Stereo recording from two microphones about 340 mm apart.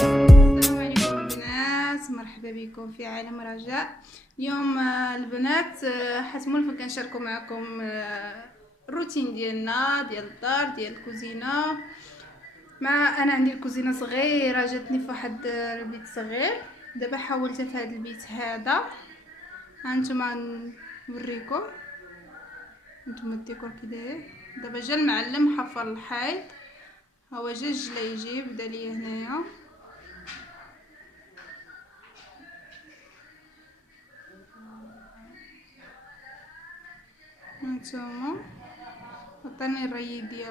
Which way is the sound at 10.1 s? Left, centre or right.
Left.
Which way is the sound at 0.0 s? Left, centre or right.
Centre.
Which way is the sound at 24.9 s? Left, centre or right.
Centre.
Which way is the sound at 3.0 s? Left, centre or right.
Centre.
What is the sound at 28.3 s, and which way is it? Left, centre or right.
A man's voice, centre.